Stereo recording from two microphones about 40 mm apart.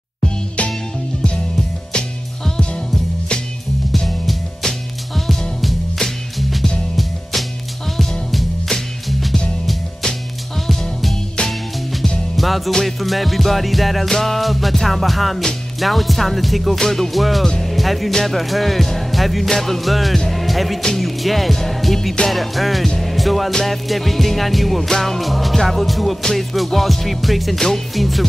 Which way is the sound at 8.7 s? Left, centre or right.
Left.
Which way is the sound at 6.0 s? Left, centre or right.
Left.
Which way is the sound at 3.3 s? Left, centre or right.
Left.